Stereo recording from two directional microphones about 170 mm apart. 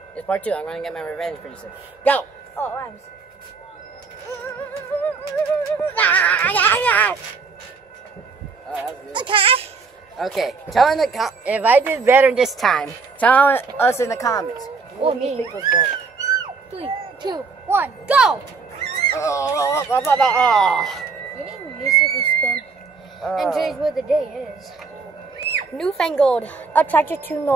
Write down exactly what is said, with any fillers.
It's part two. I'm gonna get my revenge pretty soon. Go! Oh, rhymes. Oh, that was good. Okay. Okay. Tell in the com if I did better this time. Tell us in the comments. What do you think was better? Three, two, one, go! Oh, oh, oh, oh. You need Mississippi spin. Uh, and today's what the day is. Newfangled. Attracted to no.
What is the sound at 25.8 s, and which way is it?
A woman's voice, 5° left (ahead or behind).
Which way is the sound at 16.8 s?
25° right (ahead or behind).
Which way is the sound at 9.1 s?
30° right (ahead or behind).